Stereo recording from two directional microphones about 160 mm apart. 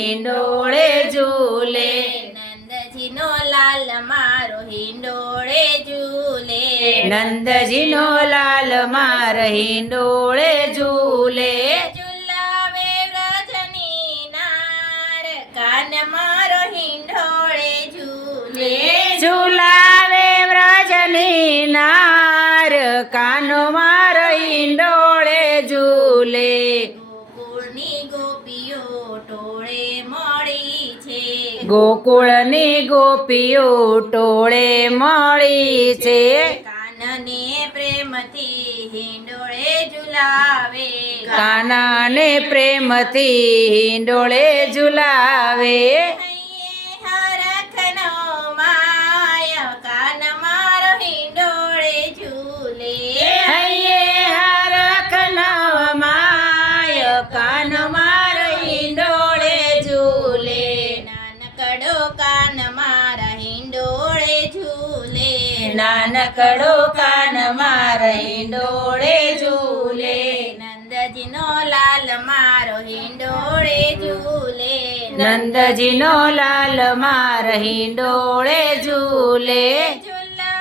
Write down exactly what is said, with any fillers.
હિંડોળે ઝૂલે નંદજીનો લાલ મારો હિંડોળે ઝૂલે નંદજીનો લાલ માર હિંડોળે ઝૂલે ઝુલાવે વ્રજની નાર કાન મારો હિંડોળે ઝૂલે ઝુલાવે વ્રજની નાર કાનો મારો હિંડોળે ઝૂલે ગોકુળની ગોપીઓ ટોળે મળી છે કાનને પ્રેમથી હિંડોળે ઝુલાવે કાનને પ્રેમથી હિંડોળે ઝુલાવે હરખનો માય કાન મારો હિંડોળે ઝૂલે હૈયે હરખનો માય કાન મારો હિંડોળે ઝૂલે કાન મારા હિંડોળે ઝૂલે નાનકડો કાન મારા હિંડોળે ઝૂલે નંદજીનો લાલ મારો હિંડોળે ઝૂલે નંદજીનો લાલ મારા હિંડોળે ઝૂલે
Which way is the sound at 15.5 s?
40° right (ahead or behind).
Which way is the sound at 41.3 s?
5° left (ahead or behind).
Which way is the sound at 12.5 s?
25° right (ahead or behind).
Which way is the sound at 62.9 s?
25° right (ahead or behind).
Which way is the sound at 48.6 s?
20° right (ahead or behind).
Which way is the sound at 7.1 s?
5° left (ahead or behind).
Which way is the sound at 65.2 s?
25° right (ahead or behind).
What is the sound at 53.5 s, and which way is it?
Child singing, 5° left (ahead or behind).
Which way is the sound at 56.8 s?
5° left (ahead or behind).